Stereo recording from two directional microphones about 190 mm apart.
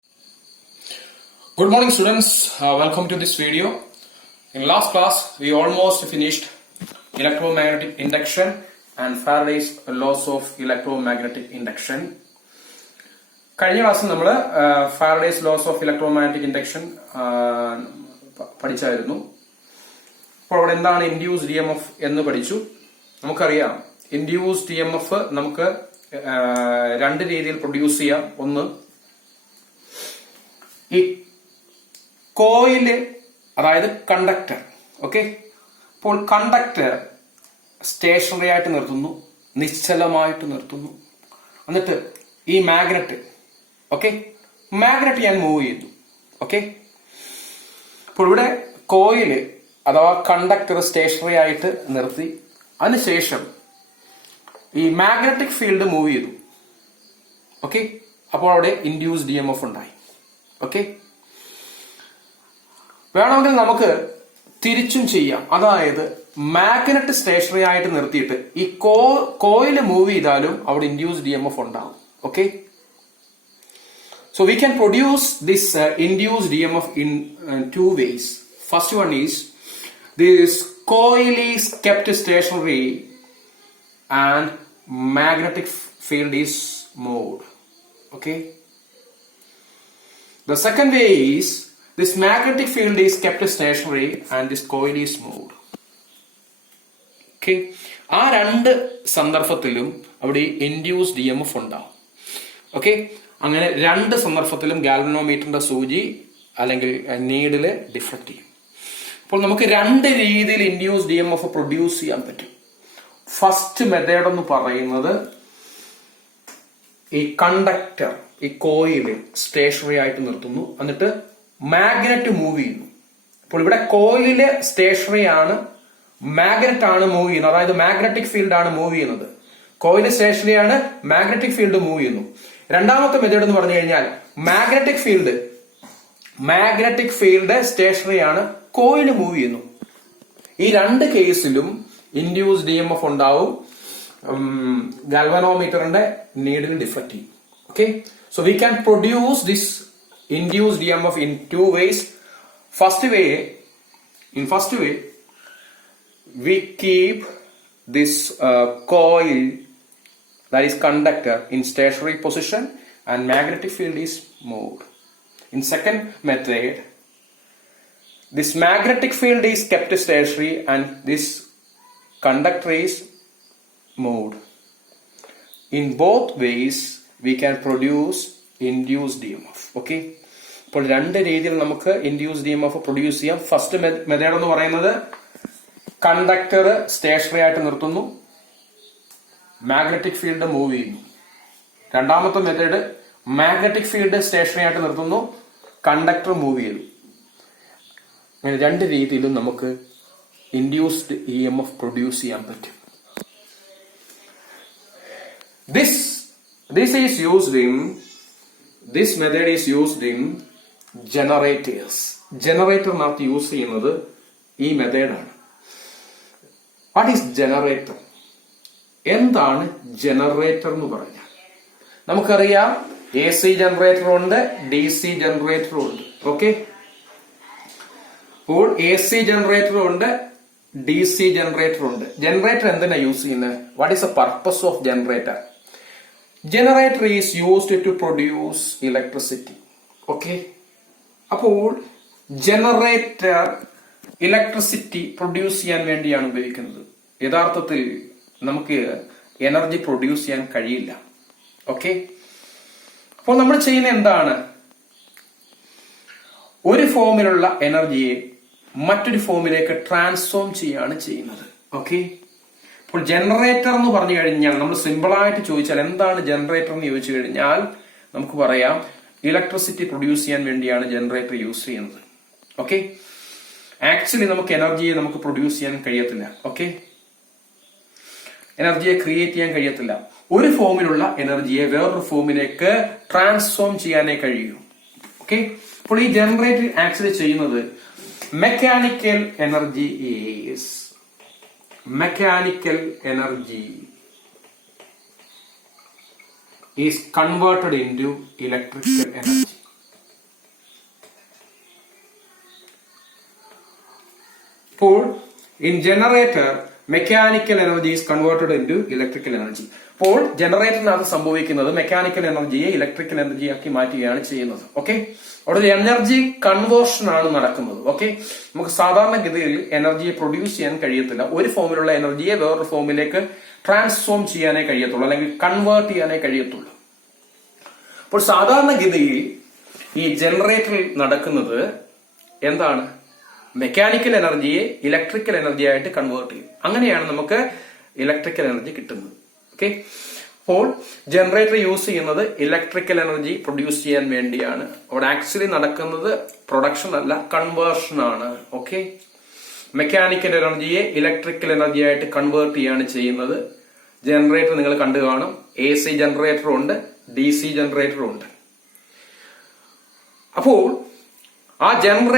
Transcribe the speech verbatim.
Good morning students, uh, welcome to this video. In last class we almost finished electromagnetic induction and Faraday's laws of electromagnetic induction. കഴിഞ്ഞ ക്ലാസ്സിൽ നമ്മൾ Faraday's laws of electromagnetic induction പഠിച്ചായിരുന്നു. അപ്പോൾ അവിടെ എന്താണ് induced E M F എന്ന് പഠിച്ചു. നമുക്കറിയാം induced E M F നമുക്ക് രണ്ട് രീതിയിൽ പ്രൊഡ്യൂസ് ചെയ്യാം. ഒന്ന്, ഈ കോയില്, അതായത് കണ്ടക്ടർ. ഓക്കെ, അപ്പോൾ കണ്ടക്ടർ സ്റ്റേഷനറി ആയിട്ട് നിർത്തുന്നു, നിശ്ചലമായിട്ട് നിർത്തുന്നു. എന്നിട്ട് ഈ മാഗ്നറ്റ്, ഓക്കെ, മാഗ്നറ്റ് ഞാൻ മൂവ് ചെയ്തു. ഓക്കെ, അപ്പോൾ ഇവിടെ കോയില് അഥവാ കണ്ടക്ടർ സ്റ്റേഷനറി ആയിട്ട് നിർത്തി. അതിനുശേഷം ഈ മാഗ്നറ്റിക് ഫീൽഡ് മൂവ് ചെയ്തു. ഓക്കെ, അപ്പോൾ അവിടെ ഇൻഡ്യൂസ്ഡ് ഇ എം എഫ് ഉണ്ടായി. ഓക്കെ, വേണമെങ്കിൽ നമുക്ക് തിരിച്ചും ചെയ്യാം. അതായത് മാഗ്നറ്റ് സ്റ്റേഷനറി ആയിട്ട് നിർത്തിയിട്ട് ഈ കോ കോയില് മൂവ് ചെയ്താലും അവിടെ ഇൻഡ്യൂസ്ഡ് ഇ എം എഫ് ഉണ്ടാവും. Okay, so we can produce this uh, induced E M F in uh, two ways. First one is this coil is kept stationary and magnetic field is moved. Okay, the second way is this magnetic field is kept stationary and this coil is moved. Okay, ആ രണ്ട് സന്ദർഭത്തിലും അവിടെ induced E M F ഉണ്ടാവും. Okay, അങ്ങനെ രണ്ട് സന്ദർഭത്തിലും ഗാൽവനോമീറ്ററിന്റെ സൂചി അല്ലെങ്കിൽ നീഡില് ഡിഫ്ലക്ട് ചെയ്യും. അപ്പോൾ നമുക്ക് രണ്ട് രീതിയിൽ induced E M F produce ചെയ്യാൻ പറ്റും. ഫസ്റ്റ് മെത്തേഡ് എന്ന് പറയുന്നത് ഈ കണ്ടക്ടർ, ഈ കോയില് സ്റ്റേഷനറി ആയിട്ട് നിർത്തുന്നു, എന്നിട്ട് മാഗ്നറ്റ് മൂവ് ചെയ്യുന്നു. അപ്പോൾ ഇവിടെ കോയില് സ്റ്റേഷനറി ആണ്, മാഗ്നറ്റ് ആണ് മൂവ് ചെയ്യുന്നത്. അതായത് മാഗ്നറ്റിക് ഫീൽഡ് ആണ് മൂവ് ചെയ്യുന്നത്. കോയില് സ്റ്റേഷനറി ആണ്, മാഗ്നറ്റിക് ഫീൽഡ് മൂവ് ചെയ്യുന്നു. രണ്ടാമത്തെ മെത്തേഡ് എന്ന് പറഞ്ഞു കഴിഞ്ഞാൽ magnetic field magnetic field stationery ആണ്, കോയില് മൂവ് ചെയ്യുന്നു. ഈ രണ്ട് കേസിലും ഇൻഡ്യൂസ്ഡ് ഇ എം എഫ് ഉണ്ടാവും. ഗാൽവനോമീറ്ററിന്റെ നീഡിൽ ഡിഫ്ലക്ട് ചെയ്യും. Okay, so we can produce this induced E M F in two ways. First way in first way we keep this uh, coil, that is conductor, in stationary position and magnetic field is moved. In second method, this magnetic field is kept stationary and this conductor is moved. In both ways we can produce induced E M F. Okay, അപ്പോൾ രണ്ട് രീതിയിൽ നമുക്ക് induced E M F produce ചെയ്യാം. First method എന്ന് പറയുന്നത് conductor stationery ആയിട്ട് നിർത്തുന്നു, magnetic field move ചെയ്യുന്നു. രണ്ടാമത്തെ മെത്തേഡ് മാഗ്നറ്റിക് ഫീൽഡ് സ്റ്റേഷനറി ആയിട്ട് നിർത്തുന്നു, കണ്ടക്ടർ മൂവ് ചെയ്തു. അങ്ങനെ രണ്ട് രീതിയിലും നമുക്ക് induced E M F produce ചെയ്യാൻ പറ്റും. This this is used in this method is used in generators. ജനറേറ്ററിനകത്ത് use ചെയ്യുന്നത് ഈ മെത്തേഡാണ്. What is generator? എന്താണ് ജനറേറ്റർ എന്ന് പറഞ്ഞാൽ? നമുക്കറിയാം എ സി ജനറേറ്റർ ഉണ്ട്, ഡി സി ജനറേറ്റർ ഉണ്ട്. ഓക്കെ, അപ്പോൾ എ സി ജനറേറ്റർ ഉണ്ട്, ഡി സി ജനറേറ്റർ ഉണ്ട്. ജനറേറ്റർ എന്തിനാ യൂസ് ചെയ്യുന്നത്? What is the purpose of generator? Generator is used to produce electricity. Okay, അപ്പോൾ ജനറേറ്റർ ഇലക്ട്രിസിറ്റി പ്രൊഡ്യൂസ് ചെയ്യാൻ വേണ്ടിയാണ് ഉപയോഗിക്കുന്നത്. യഥാർത്ഥത്തിൽ നമുക്ക് എനർജി പ്രൊഡ്യൂസ് ചെയ്യാൻ കഴിയില്ല. ഓക്കെ, അപ്പോൾ നമ്മൾ ചെയ്യുന്ന എന്താണ്? ഒരു ഫോമിലുള്ള എനർജിയെ മറ്റൊരു ഫോമിലേക്ക് ട്രാൻസ്ഫോം ചെയ്യാണ് ചെയ്യുന്നത്. ഓക്കെ, അപ്പോൾ ജനറേറ്റർ എന്ന് പറഞ്ഞു കഴിഞ്ഞാൽ നമ്മൾ സിമ്പിൾ ആയിട്ട് ചോദിച്ചാൽ എന്താണ് ജനറേറ്റർ എന്ന് ചോദിച്ചു കഴിഞ്ഞാൽ നമുക്ക് പറയാം ഇലക്ട്രിസിറ്റി പ്രൊഡ്യൂസ് ചെയ്യാൻ വേണ്ടിയാണ് ജനറേറ്റർ യൂസ് ചെയ്യുന്നത്. ഓക്കെ, ആക്ച്വലി നമുക്ക് എനർജിയെ നമുക്ക് പ്രൊഡ്യൂസ് ചെയ്യാൻ കഴിയത്തില്ല. ഓക്കെ, എനർജിയെ ക്രിയേറ്റ് ചെയ്യാൻ കഴിയത്തില്ല. ഒരു ഫോമിലുള്ള എനർജിയെ വേറൊരു ഫോമിലേക്ക് ട്രാൻസ്ഫോം ചെയ്യാനേ കഴിയൂ. ഓക്കെ, അപ്പോൾ ഈ ജനറേറ്റർ ആക്ച്വലി ചെയ്യുന്നത് mechanical energy is mechanical energy is converted into electrical energy. അപ്പോൾ in generator mechanical energy is converted into electrical energy. അപ്പോൾ ജനറേറ്ററിനകത്ത് സംഭവിക്കുന്നത് മെക്കാനിക്കൽ എനർജിയെ ഇലക്ട്രിക്കൽ എനർജിയാക്കി മാറ്റുകയാണ് ചെയ്യുന്നത്. ഓക്കെ, അവിടെ ഒരു എനർജി കൺവേർഷൻ ആണ് നടക്കുന്നത്. ഓക്കെ, നമുക്ക് സാധാരണഗതിയിൽ എനർജിയെ പ്രൊഡ്യൂസ് ചെയ്യാൻ കഴിയത്തില്ല. ഒരു ഫോമിലുള്ള എനർജിയെ വേറൊരു ഫോമിലേക്ക് ട്രാൻസ്ഫോം ചെയ്യാനേ കഴിയത്തുള്ളൂ, അല്ലെങ്കിൽ കൺവേർട്ട് ചെയ്യാനേ കഴിയത്തുള്ളൂ. അപ്പോൾ സാധാരണഗതിയിൽ ഈ ജനറേറ്ററിൽ നടക്കുന്നത് എന്താണ്? മെക്കാനിക്കൽ എനർജിയെ ഇലക്ട്രിക്കൽ എനർജി ആയിട്ട് കൺവേർട്ട് ചെയ്യും. അങ്ങനെയാണ് നമുക്ക് ഇലക്ട്രിക്കൽ എനർജി കിട്ടുന്നത്. ഓക്കെ, അപ്പോൾ ജനറേറ്റർ യൂസ് ചെയ്യുന്നത് ഇലക്ട്രിക്കൽ എനർജി പ്രൊഡ്യൂസ് ചെയ്യാൻ വേണ്ടിയാണ്. അവിടെ ആക്ച്വലി നടക്കുന്നത് പ്രൊഡക്ഷൻ അല്ല, കൺവേർഷൻ ആണ്. ഓക്കെ, മെക്കാനിക്കൽ എനർജിയെ ഇലക്ട്രിക്കൽ എനർജി ആയിട്ട് കൺവേർട്ട് ചെയ്യാണ് ചെയ്യുന്നത്. ജനറേറ്റർ നിങ്ങൾ കണ്ടു കാണും. എ സി ജനറേറ്റർ ഉണ്ട്, ഡി സി ജനറേറ്റർ ഉണ്ട്. അപ്പോൾ ആ ജനറേറ്റർ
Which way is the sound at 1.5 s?
50° right (ahead or behind).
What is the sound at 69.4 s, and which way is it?
Speech, 30° right (ahead or behind).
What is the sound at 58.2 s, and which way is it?
Speech, 30° right (ahead or behind).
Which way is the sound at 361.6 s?
Centre (ahead or behind).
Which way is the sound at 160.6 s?
35° right (ahead or behind).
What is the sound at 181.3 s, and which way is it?
Speech, 40° right (ahead or behind).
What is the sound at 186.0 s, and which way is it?
Speech, 30° right (ahead or behind).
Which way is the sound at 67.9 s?
35° right (ahead or behind).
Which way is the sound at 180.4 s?
40° right (ahead or behind).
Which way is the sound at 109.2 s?
30° right (ahead or behind).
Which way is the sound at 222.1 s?
20° right (ahead or behind).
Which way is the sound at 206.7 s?
10° right (ahead or behind).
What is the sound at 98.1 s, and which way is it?
Speech, 35° right (ahead or behind).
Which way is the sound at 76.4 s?
45° right (ahead or behind).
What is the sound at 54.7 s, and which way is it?
Speech, 25° right (ahead or behind).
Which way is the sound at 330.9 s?
10° right (ahead or behind).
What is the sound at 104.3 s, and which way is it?
Speech, 30° right (ahead or behind).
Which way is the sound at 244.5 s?
Centre (ahead or behind).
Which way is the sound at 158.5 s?
35° right (ahead or behind).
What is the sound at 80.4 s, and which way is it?
Speech, 45° right (ahead or behind).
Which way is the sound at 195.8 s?
20° right (ahead or behind).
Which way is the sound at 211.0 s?
25° right (ahead or behind).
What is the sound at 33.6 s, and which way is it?
Speech, 40° right (ahead or behind).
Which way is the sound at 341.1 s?
Centre (ahead or behind).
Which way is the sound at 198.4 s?
25° right (ahead or behind).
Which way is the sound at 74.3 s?
35° right (ahead or behind).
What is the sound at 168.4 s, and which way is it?
Speech, 35° right (ahead or behind).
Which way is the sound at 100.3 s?
35° right (ahead or behind).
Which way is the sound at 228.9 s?
45° right (ahead or behind).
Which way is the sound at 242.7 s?
20° right (ahead or behind).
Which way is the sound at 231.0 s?
35° right (ahead or behind).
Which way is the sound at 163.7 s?
35° right (ahead or behind).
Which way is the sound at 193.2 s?
25° right (ahead or behind).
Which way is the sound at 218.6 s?
40° right (ahead or behind).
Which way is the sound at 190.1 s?
30° right (ahead or behind).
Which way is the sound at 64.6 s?
30° right (ahead or behind).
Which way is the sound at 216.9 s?
20° right (ahead or behind).